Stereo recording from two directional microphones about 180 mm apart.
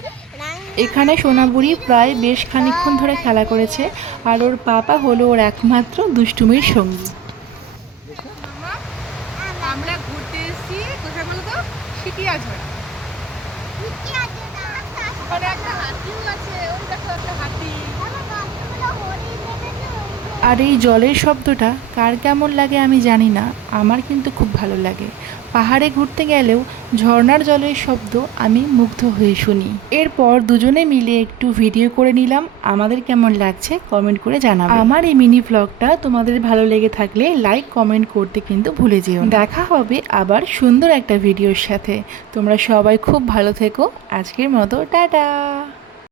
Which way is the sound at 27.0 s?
60° right (ahead or behind).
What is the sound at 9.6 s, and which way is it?
Vehicle, centre (ahead or behind).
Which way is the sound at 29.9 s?
45° right (ahead or behind).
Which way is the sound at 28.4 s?
60° right (ahead or behind).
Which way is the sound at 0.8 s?
50° right (ahead or behind).